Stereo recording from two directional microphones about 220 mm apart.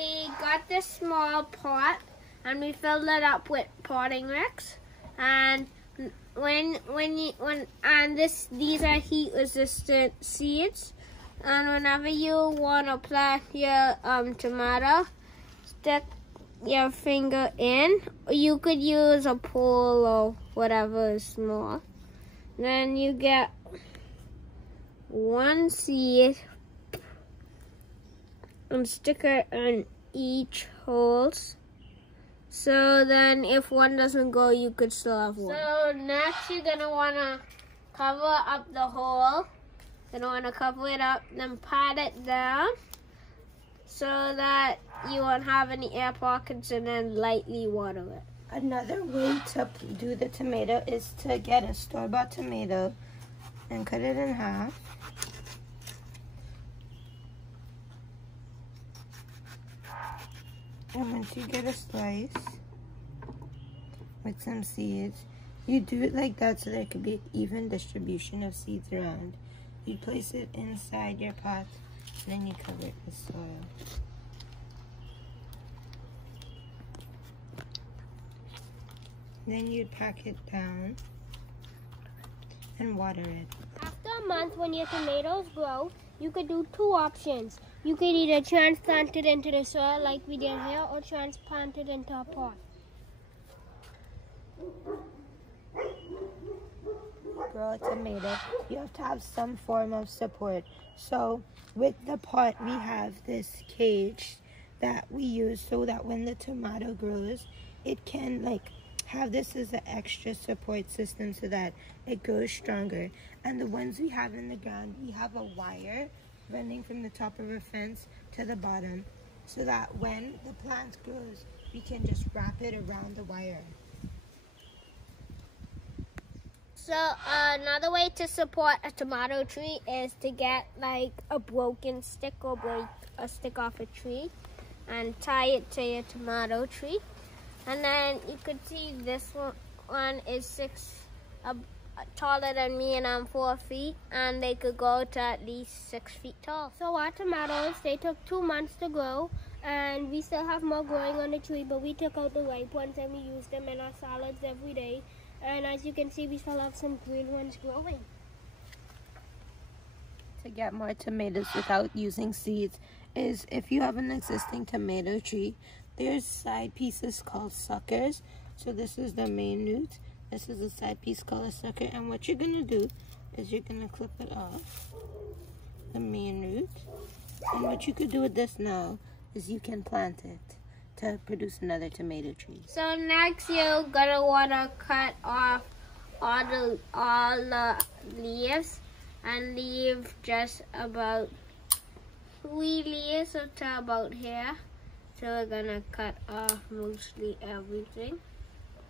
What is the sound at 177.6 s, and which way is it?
Speech, 30° left (ahead or behind).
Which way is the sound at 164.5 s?
20° left (ahead or behind).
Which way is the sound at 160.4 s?
5° left (ahead or behind).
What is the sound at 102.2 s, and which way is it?
Speech, 35° right (ahead or behind).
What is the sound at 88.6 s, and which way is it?
A woman's voice, 40° right (ahead or behind).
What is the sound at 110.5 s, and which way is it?
Speech, 35° right (ahead or behind).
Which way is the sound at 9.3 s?
15° left (ahead or behind).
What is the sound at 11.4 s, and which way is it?
Speech, 15° left (ahead or behind).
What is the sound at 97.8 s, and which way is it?
Speech, 5° right (ahead or behind).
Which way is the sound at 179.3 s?
15° left (ahead or behind).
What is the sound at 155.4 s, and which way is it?
Speech, 30° left (ahead or behind).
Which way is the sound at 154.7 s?
30° left (ahead or behind).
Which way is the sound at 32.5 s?
75° left (ahead or behind).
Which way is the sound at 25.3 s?
15° left (ahead or behind).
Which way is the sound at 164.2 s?
Centre (ahead or behind).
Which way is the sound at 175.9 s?
30° left (ahead or behind).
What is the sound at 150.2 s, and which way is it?
A woman's voice, 15° left (ahead or behind).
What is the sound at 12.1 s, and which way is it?
A woman's voice, centre (ahead or behind).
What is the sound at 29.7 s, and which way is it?
Speech, 20° left (ahead or behind).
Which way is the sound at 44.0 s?
Centre (ahead or behind).